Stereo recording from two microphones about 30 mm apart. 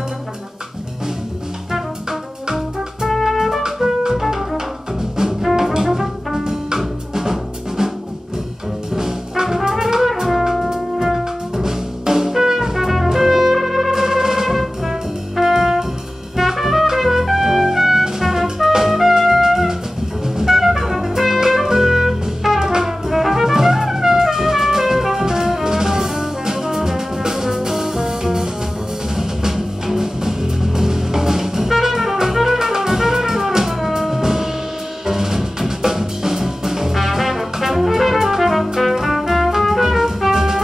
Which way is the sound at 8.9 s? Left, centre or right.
Centre.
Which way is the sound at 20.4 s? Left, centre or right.
Centre.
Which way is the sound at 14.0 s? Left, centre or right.
Centre.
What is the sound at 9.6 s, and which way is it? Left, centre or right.
Trumpet, centre.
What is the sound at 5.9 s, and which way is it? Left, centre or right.
Music, centre.